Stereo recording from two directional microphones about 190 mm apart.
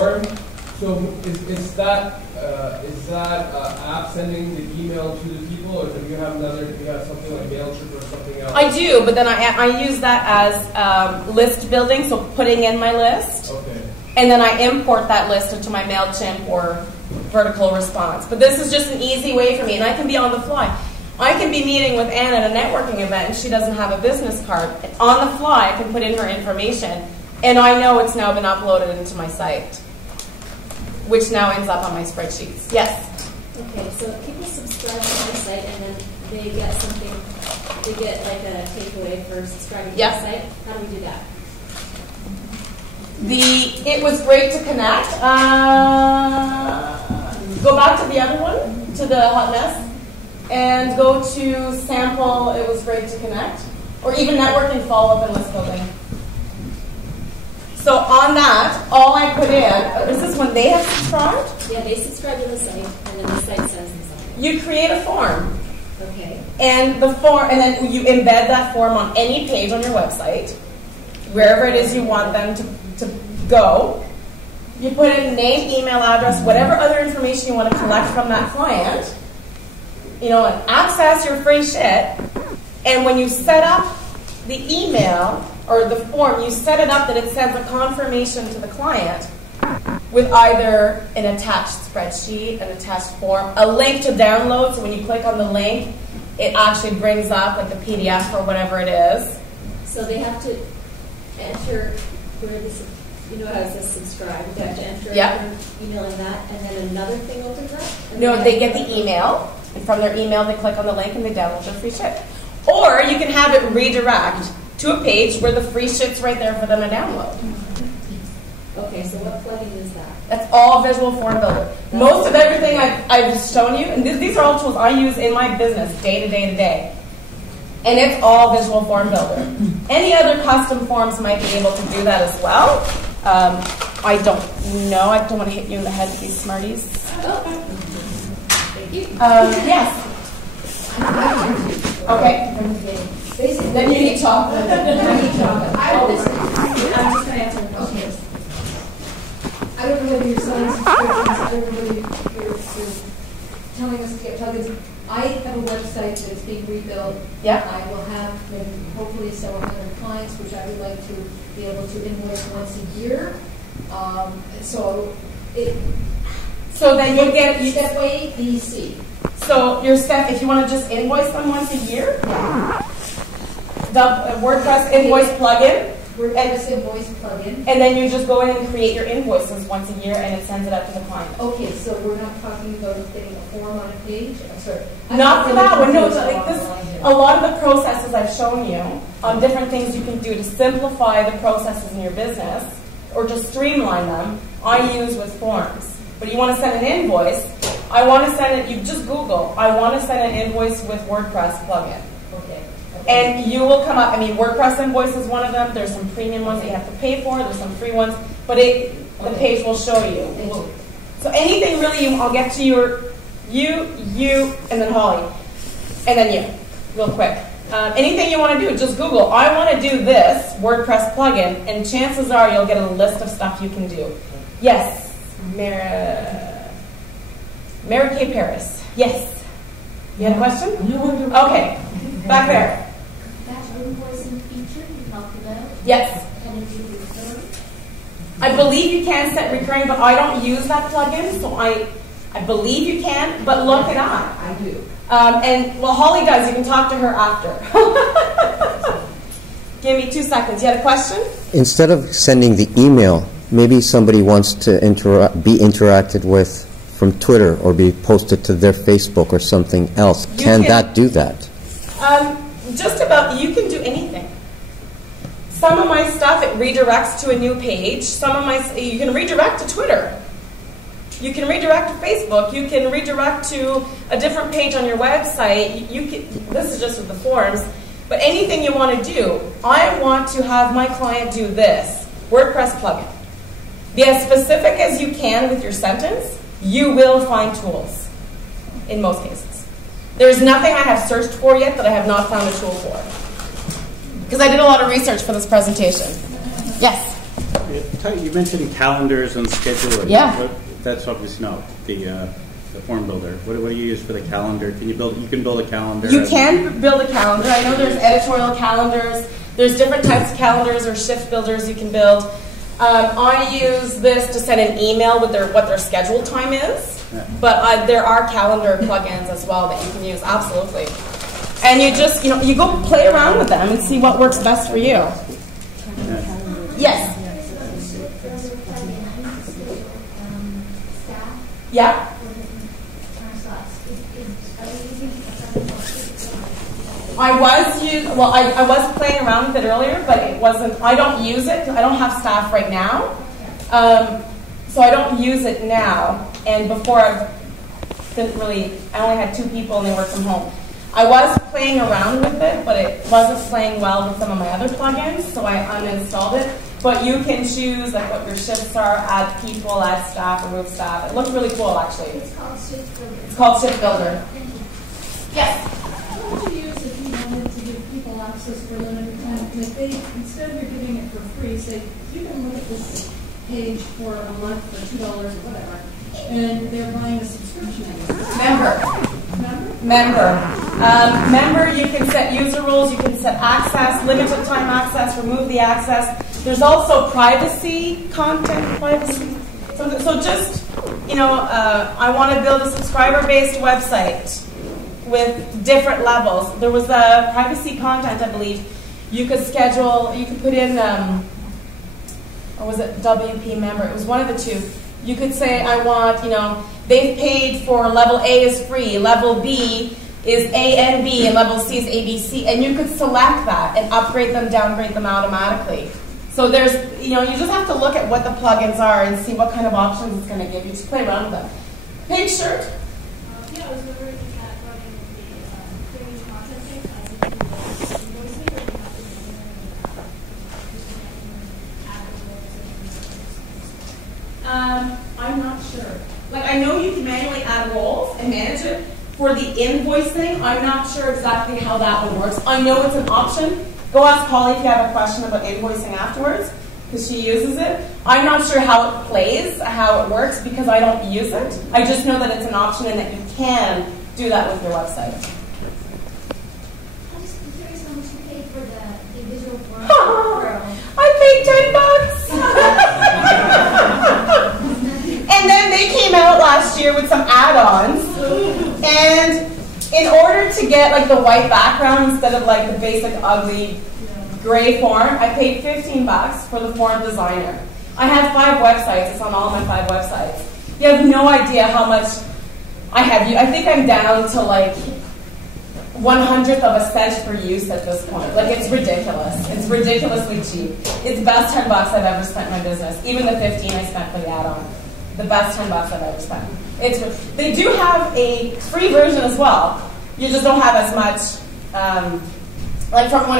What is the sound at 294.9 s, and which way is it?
A woman's voice, centre (ahead or behind).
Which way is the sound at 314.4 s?
Centre (ahead or behind).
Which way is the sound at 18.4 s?
Centre (ahead or behind).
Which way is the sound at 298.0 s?
15° right (ahead or behind).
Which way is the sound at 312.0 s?
Centre (ahead or behind).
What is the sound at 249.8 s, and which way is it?
A woman's voice, 5° left (ahead or behind).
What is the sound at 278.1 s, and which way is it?
A woman's voice, centre (ahead or behind).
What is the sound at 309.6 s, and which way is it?
A woman's voice, 5° left (ahead or behind).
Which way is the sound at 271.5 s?
Centre (ahead or behind).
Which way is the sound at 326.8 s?
10° right (ahead or behind).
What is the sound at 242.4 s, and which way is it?
A man's voice, 10° left (ahead or behind).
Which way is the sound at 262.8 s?
Centre (ahead or behind).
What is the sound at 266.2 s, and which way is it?
A woman's voice, 5° right (ahead or behind).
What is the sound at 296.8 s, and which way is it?
A woman's voice, 20° right (ahead or behind).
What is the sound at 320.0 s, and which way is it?
A woman's voice, centre (ahead or behind).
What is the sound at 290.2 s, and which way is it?
A woman's voice, centre (ahead or behind).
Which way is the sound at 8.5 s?
Centre (ahead or behind).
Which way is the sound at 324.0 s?
35° right (ahead or behind).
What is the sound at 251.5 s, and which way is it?
A man's voice, 15° left (ahead or behind).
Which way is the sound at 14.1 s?
10° left (ahead or behind).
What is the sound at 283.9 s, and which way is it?
A woman's voice, centre (ahead or behind).